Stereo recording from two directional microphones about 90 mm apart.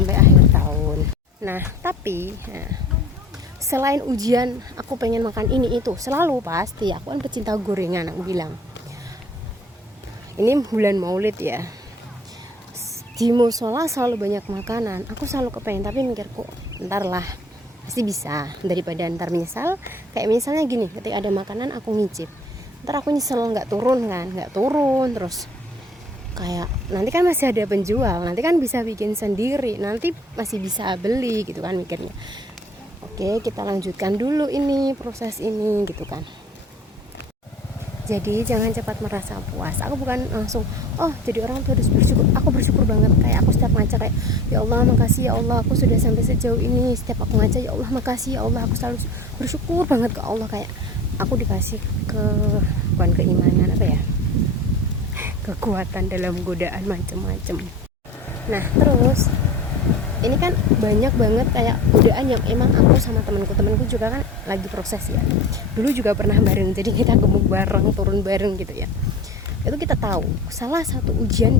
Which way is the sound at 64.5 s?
35° right (ahead or behind).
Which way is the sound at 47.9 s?
35° right (ahead or behind).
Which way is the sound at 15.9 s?
60° right (ahead or behind).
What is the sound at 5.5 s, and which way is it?
Speech, 55° right (ahead or behind).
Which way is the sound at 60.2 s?
35° right (ahead or behind).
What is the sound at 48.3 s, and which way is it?
Speech, 50° right (ahead or behind).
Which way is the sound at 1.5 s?
25° right (ahead or behind).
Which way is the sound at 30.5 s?
55° right (ahead or behind).